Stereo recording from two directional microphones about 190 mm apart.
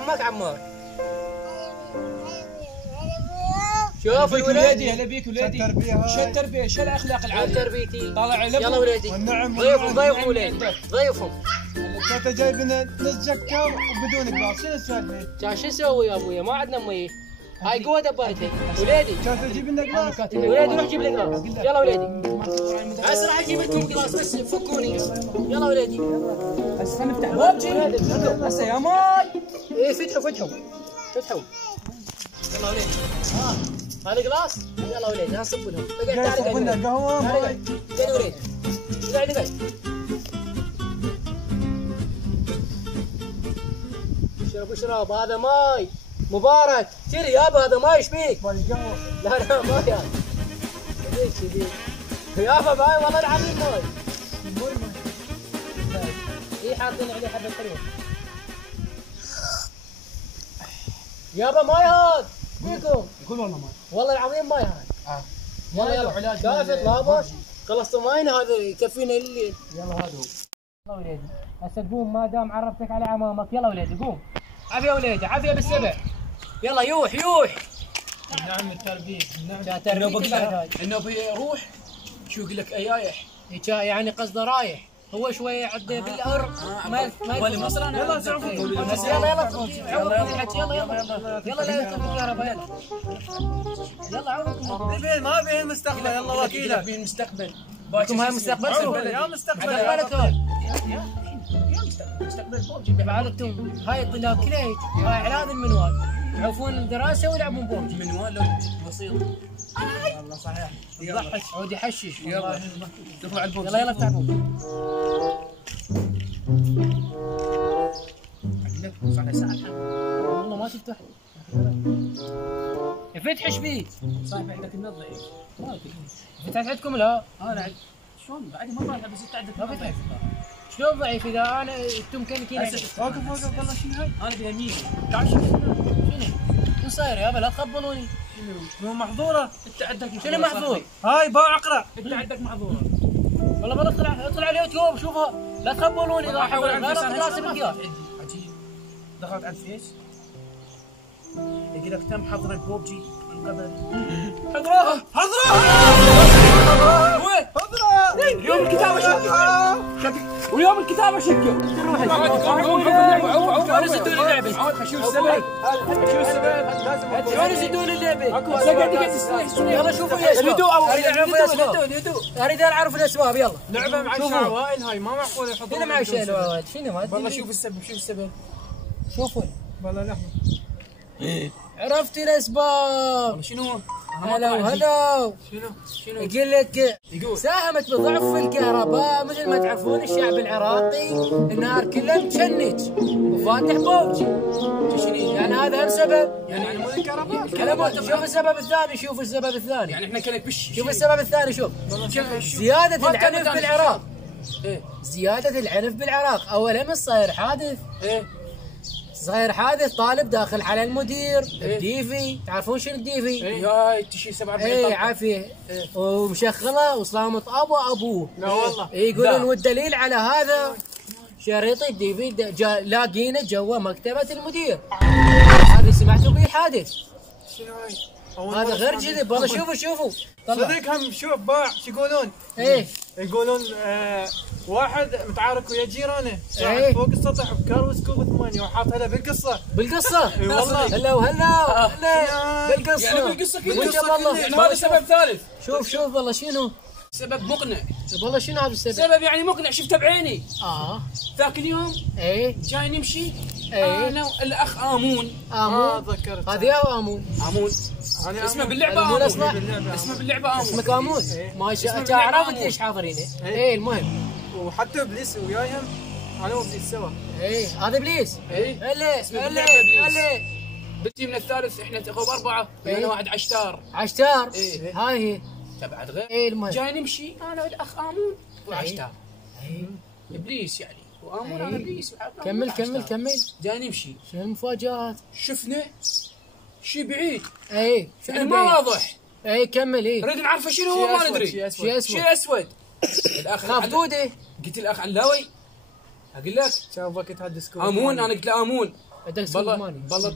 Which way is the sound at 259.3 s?
5° right (ahead or behind).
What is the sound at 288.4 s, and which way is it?
Speech, 10° left (ahead or behind).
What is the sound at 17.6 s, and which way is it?
Speech, 30° right (ahead or behind).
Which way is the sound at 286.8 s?
10° left (ahead or behind).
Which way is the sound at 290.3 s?
10° left (ahead or behind).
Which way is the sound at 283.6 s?
15° left (ahead or behind).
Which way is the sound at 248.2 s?
15° right (ahead or behind).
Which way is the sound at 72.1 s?
5° left (ahead or behind).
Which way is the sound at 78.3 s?
30° right (ahead or behind).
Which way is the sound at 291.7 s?
15° right (ahead or behind).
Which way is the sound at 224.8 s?
Centre (ahead or behind).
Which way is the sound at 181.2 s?
10° right (ahead or behind).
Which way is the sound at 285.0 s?
5° left (ahead or behind).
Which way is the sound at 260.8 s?
10° right (ahead or behind).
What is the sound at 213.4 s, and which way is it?
Speech, 15° left (ahead or behind).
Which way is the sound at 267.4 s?
15° right (ahead or behind).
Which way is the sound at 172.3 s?
10° right (ahead or behind).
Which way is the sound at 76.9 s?
Centre (ahead or behind).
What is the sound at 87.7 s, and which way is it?
Speech, 20° left (ahead or behind).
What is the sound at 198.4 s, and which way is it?
Speech, 10° right (ahead or behind).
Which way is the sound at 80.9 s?
35° left (ahead or behind).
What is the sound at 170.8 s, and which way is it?
Speech, 15° right (ahead or behind).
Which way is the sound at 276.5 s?
5° left (ahead or behind).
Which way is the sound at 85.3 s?
5° right (ahead or behind).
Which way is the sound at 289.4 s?
10° right (ahead or behind).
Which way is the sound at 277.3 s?
15° left (ahead or behind).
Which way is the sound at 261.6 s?
20° right (ahead or behind).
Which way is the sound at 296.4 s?
10° left (ahead or behind).